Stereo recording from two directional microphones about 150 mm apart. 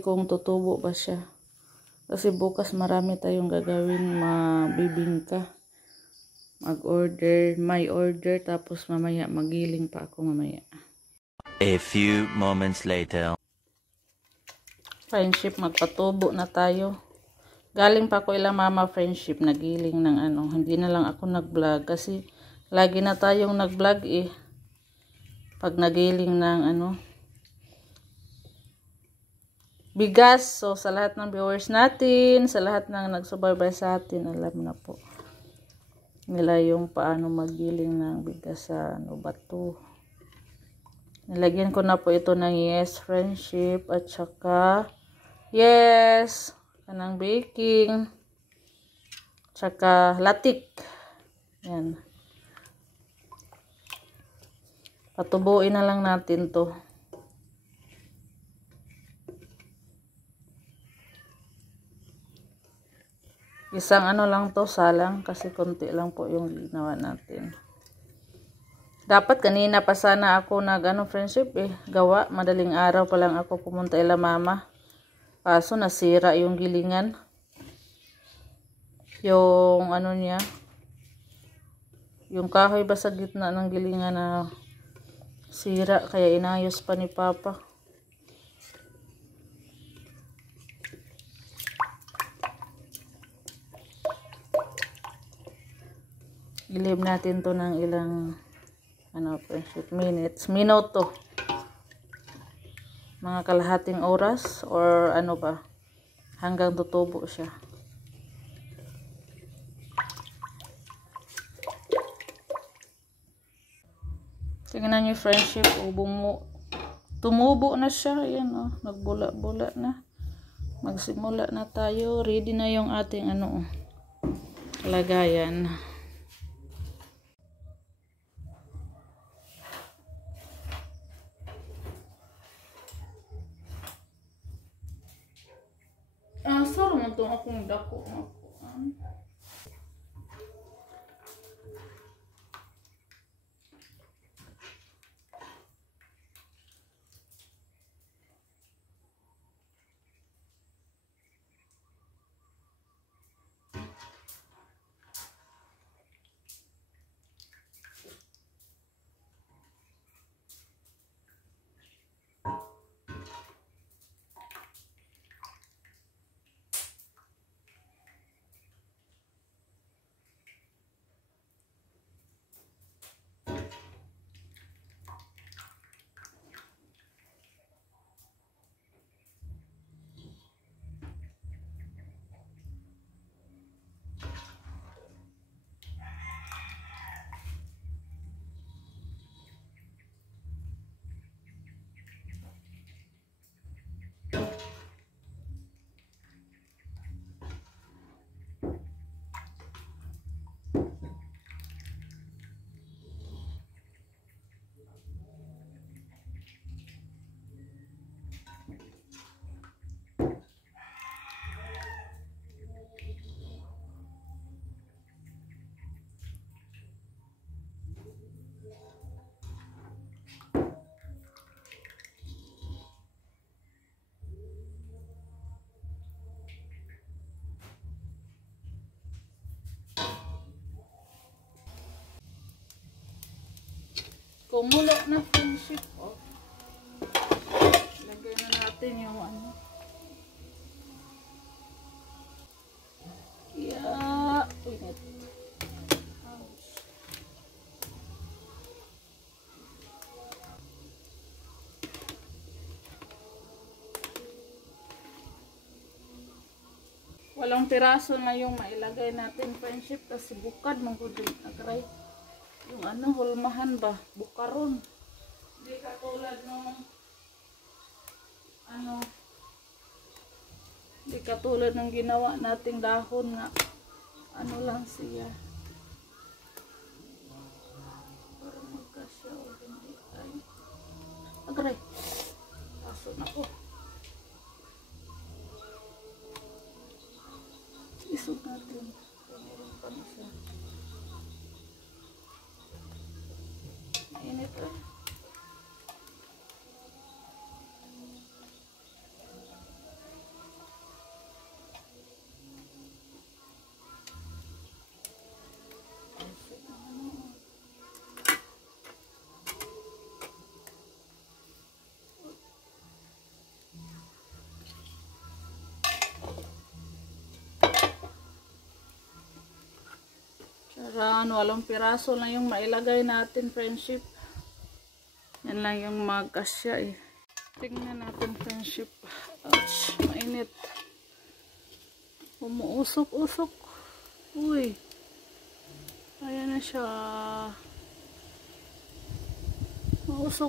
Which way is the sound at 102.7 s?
5° left (ahead or behind).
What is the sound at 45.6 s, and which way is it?
Speech, 5° left (ahead or behind).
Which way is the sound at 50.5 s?
Centre (ahead or behind).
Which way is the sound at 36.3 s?
Centre (ahead or behind).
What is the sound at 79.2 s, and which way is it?
Speech, 15° left (ahead or behind).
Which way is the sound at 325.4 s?
10° left (ahead or behind).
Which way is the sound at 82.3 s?
15° left (ahead or behind).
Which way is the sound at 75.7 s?
Centre (ahead or behind).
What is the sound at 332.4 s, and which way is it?
Speech, 30° left (ahead or behind).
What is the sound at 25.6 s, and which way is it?
A woman's voice, centre (ahead or behind).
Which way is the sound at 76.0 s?
15° left (ahead or behind).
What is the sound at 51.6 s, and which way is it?
Speech, centre (ahead or behind).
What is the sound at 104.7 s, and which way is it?
Speech, 10° left (ahead or behind).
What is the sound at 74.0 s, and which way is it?
Speech, 15° left (ahead or behind).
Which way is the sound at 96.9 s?
Centre (ahead or behind).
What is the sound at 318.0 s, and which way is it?
Stir, 40° left (ahead or behind).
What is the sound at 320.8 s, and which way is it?
Speech, 30° left (ahead or behind).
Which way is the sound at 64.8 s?
10° left (ahead or behind).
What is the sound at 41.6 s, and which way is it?
A woman's voice, 5° left (ahead or behind).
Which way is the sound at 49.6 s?
5° left (ahead or behind).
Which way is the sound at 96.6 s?
15° left (ahead or behind).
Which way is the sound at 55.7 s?
5° left (ahead or behind).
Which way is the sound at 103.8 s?
10° left (ahead or behind).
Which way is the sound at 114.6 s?
20° left (ahead or behind).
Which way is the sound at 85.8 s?
5° left (ahead or behind).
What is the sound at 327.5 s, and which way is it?
Dishes, 10° left (ahead or behind).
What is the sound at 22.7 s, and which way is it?
A woman's voice, centre (ahead or behind).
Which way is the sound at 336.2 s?
Centre (ahead or behind).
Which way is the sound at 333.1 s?
20° left (ahead or behind).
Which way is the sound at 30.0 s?
Centre (ahead or behind).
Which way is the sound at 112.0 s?
Centre (ahead or behind).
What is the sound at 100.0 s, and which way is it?
Speech, 15° left (ahead or behind).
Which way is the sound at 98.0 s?
Centre (ahead or behind).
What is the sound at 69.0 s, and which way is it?
Speech, 15° left (ahead or behind).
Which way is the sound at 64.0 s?
15° left (ahead or behind).